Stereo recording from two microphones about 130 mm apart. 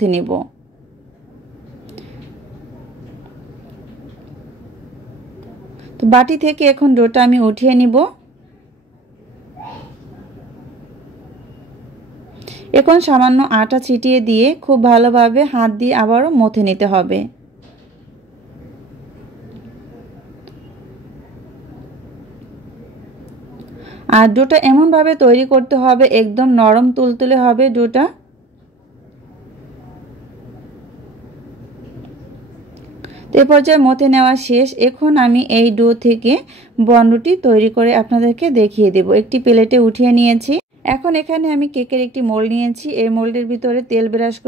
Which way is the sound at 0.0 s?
50° right (ahead or behind).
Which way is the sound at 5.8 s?
60° right (ahead or behind).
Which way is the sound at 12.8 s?
55° right (ahead or behind).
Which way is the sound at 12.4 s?
55° right (ahead or behind).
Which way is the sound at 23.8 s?
55° right (ahead or behind).